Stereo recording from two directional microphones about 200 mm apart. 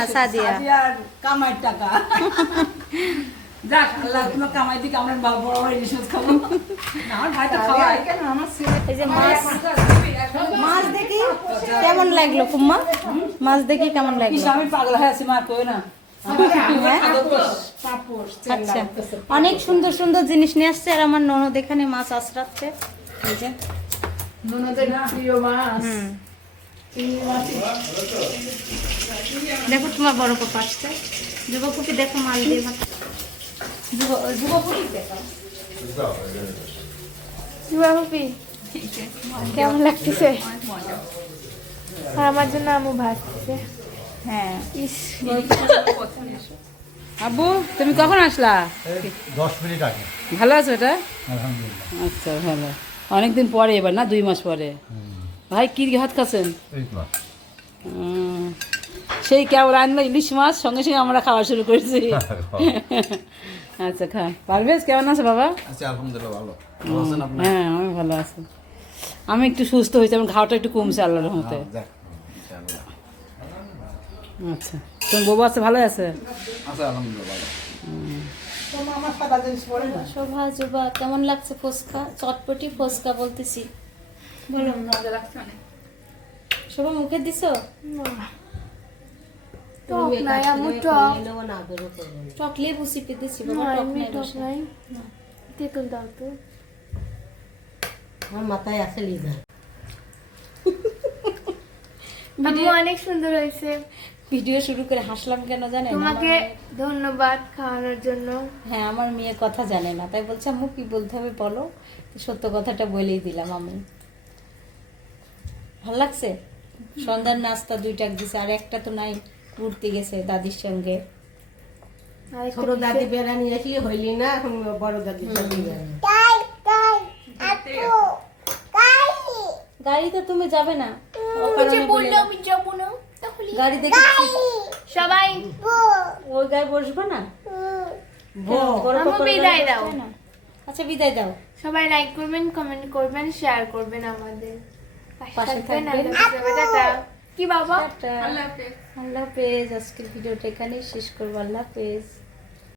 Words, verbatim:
সাদিয়া কামাই টাকা যাক আল্লাহ তোমার কামাই দিকে আমরা বড় বড় ইলিশ মাছ খাবো না আমার ভাই তো খাওয়ায় কেন আমার ছেলে এই যে মাছ মাছ দেখি কেমন লাগলো কুম্মা মাছ দেখি কেমন লাগলো আমি পাগল হয়ে আছি মা কই না আচ্ছা অনেক সুন্দর সুন্দর জিনিস নিয়ে আসছে আর আমার ননদ এখানে মাছ আছড়াচ্ছে এই যে ননদের প্রিয় মাছ দেখো তোমার বড় পাপা আসছে যুবকুকে দেখো মাল দিয়ে যুবকুকে দেখো যুবকুপি কেমন লাগতেছে আমার জন্য আমু ভাজতেছে হ্যাঁ আব্বু তুমি কখন আসলা দশ মিনিট আগে ভালো আছো এটা আলহামদুলিল্লাহ আচ্ছা ভালো অনেকদিন পরে এবার না দুই মাস পরে ভাই কি হাত খাচ্ছেন সেই কেমন আনলো ইলিশ মাছ সঙ্গে সঙ্গে আমরা খাওয়া শুরু করেছি আচ্ছা খা পারভেজ কেমন আছে বাবা আলহামদুলিল্লাহ ভালো হ্যাঁ আমি ভালো আছি আমি একটু সুস্থ হয়েছি আমার ঘাওটা একটু কমছে আল্লাহর রহমতে আচ্ছা তোমার বাবা আছে ভালো আছে শোভা জুবা কেমন লাগছে ফুচকা চটপটি ফুচকা বলতেছি বলো মজা লাগছে অনেক শোভা মুখে দিছো টক নাই আমু টক টক লেবু চিপে দিছি বাবা টক নাই টক নাই তেতুল দাও তো আমার মাথায় আছে লিজা ভিডিও অনেক সুন্দর হয়েছে ভিডিও শুরু করে হাসলাম কেন জানেন তোমাকে ধন্যবাদ খাওয়ানোর জন্য হ্যাঁ আমার মেয়ে কথা জানে না তাই বলছে আম্মু কি বলতে হবে বলো সত্য কথাটা বলেই দিলাম আমি ভালো লাগছে সন্ধ্যার নাস্তা দুইটা দিছে আর একটা তো নাই ঘুরতে গেছে দাদির সঙ্গে ছোট দাদি বেড়া নিয়ে আসলে হইলি না এখন বড় দাদি গাড়িতে তুমি যাবে না আমি যাবো না গাড়ি দেখে সবাই ওই গায়ে বসবো না বিদায় দাও আচ্ছা বিদায় দাও সবাই লাইক করবেন কমেন্ট করবেন শেয়ার করবেন আমাদের পাশে থাকবেন কি বাবা আল্লাহ হাফেজ আল্লাহ হাফেজ আজকের ভিডিওটা এখানেই শেষ করবো আল্লাহ হাফেজ।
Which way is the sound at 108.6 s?
25° right (ahead or behind).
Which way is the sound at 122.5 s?
15° left (ahead or behind).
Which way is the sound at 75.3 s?
10° right (ahead or behind).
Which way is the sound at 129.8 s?
20° right (ahead or behind).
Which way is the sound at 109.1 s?
25° right (ahead or behind).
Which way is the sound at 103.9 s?
25° right (ahead or behind).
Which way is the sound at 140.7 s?
30° right (ahead or behind).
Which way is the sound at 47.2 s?
5° left (ahead or behind).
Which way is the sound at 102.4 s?
25° right (ahead or behind).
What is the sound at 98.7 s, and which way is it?
A woman's voice, 20° left (ahead or behind).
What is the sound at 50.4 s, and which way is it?
A woman's voice, centre (ahead or behind).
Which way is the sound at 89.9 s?
15° right (ahead or behind).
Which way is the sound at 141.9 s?
Centre (ahead or behind).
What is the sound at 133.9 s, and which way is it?
A woman's voice, 5° right (ahead or behind).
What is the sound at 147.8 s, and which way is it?
A woman's voice, 20° right (ahead or behind).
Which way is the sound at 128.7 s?
10° right (ahead or behind).